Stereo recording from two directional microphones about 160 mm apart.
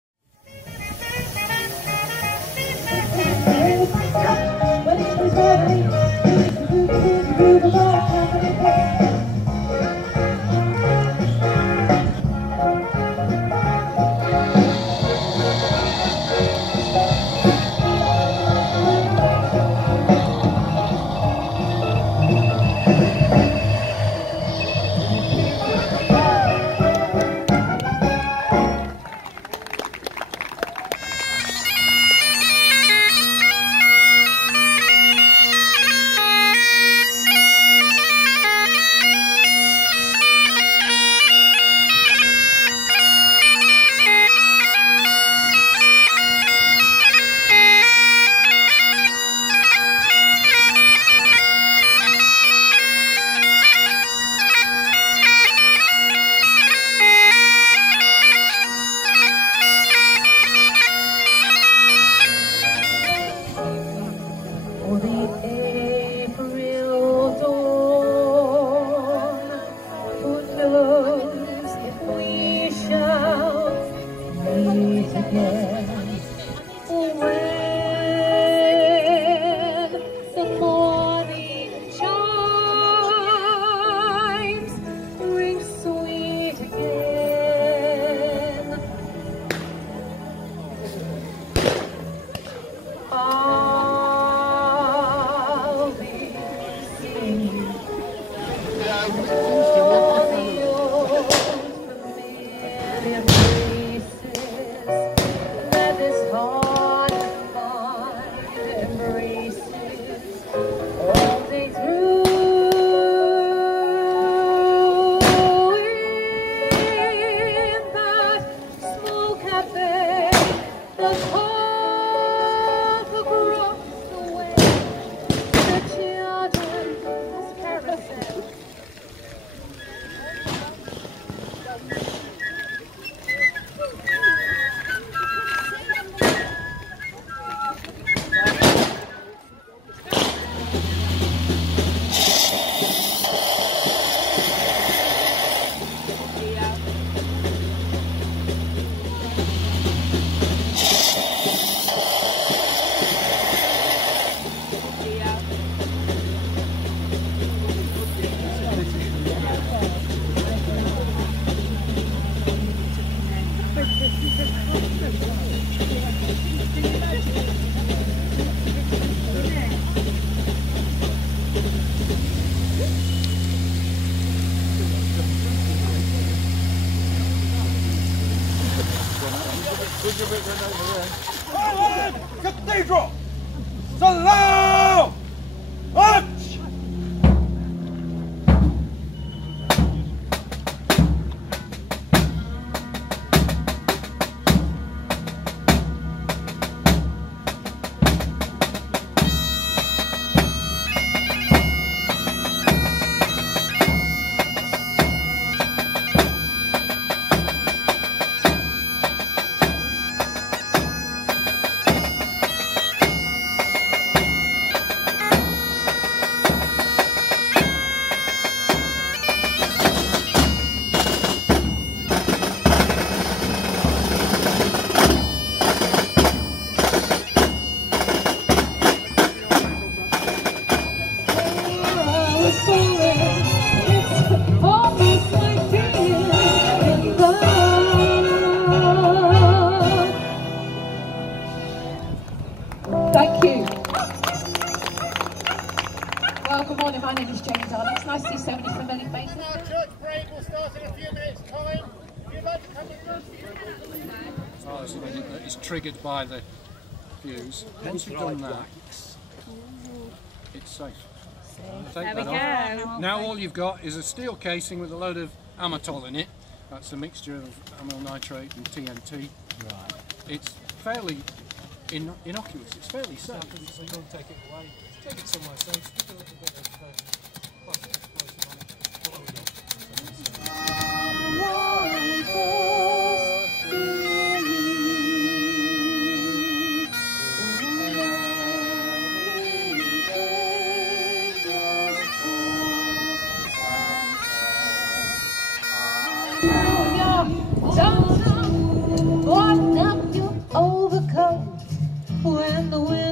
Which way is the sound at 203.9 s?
20° right (ahead or behind).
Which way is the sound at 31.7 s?
Centre (ahead or behind).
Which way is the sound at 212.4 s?
Centre (ahead or behind).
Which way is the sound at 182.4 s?
20° left (ahead or behind).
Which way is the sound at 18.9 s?
30° left (ahead or behind).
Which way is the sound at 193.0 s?
Centre (ahead or behind).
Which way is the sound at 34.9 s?
15° right (ahead or behind).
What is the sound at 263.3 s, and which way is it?
Speech, 5° right (ahead or behind).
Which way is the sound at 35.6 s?
10° left (ahead or behind).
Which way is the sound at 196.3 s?
Centre (ahead or behind).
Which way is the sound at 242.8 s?
10° left (ahead or behind).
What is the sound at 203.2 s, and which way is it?
Bagpipes, centre (ahead or behind).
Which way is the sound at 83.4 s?
50° right (ahead or behind).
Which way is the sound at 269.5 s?
20° left (ahead or behind).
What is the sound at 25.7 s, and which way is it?
Music, 40° left (ahead or behind).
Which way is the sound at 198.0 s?
Centre (ahead or behind).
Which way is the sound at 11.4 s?
30° left (ahead or behind).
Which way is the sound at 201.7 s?
20° right (ahead or behind).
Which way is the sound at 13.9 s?
30° left (ahead or behind).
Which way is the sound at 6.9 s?
25° left (ahead or behind).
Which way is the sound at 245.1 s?
5° right (ahead or behind).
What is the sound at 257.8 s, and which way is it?
Speech, 70° left (ahead or behind).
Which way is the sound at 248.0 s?
15° left (ahead or behind).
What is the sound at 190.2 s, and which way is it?
Music, centre (ahead or behind).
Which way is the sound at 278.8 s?
5° right (ahead or behind).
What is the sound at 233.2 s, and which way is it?
Music, 10° left (ahead or behind).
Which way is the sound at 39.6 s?
15° left (ahead or behind).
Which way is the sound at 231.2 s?
Centre (ahead or behind).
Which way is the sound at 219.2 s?
Centre (ahead or behind).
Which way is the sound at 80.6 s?
30° right (ahead or behind).